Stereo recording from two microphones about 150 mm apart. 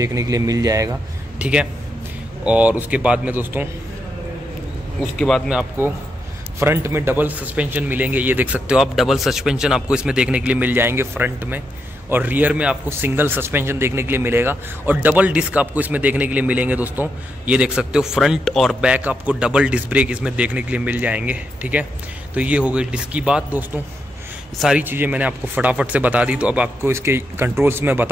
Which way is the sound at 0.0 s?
20° right (ahead or behind).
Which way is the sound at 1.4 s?
5° right (ahead or behind).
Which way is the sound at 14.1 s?
15° right (ahead or behind).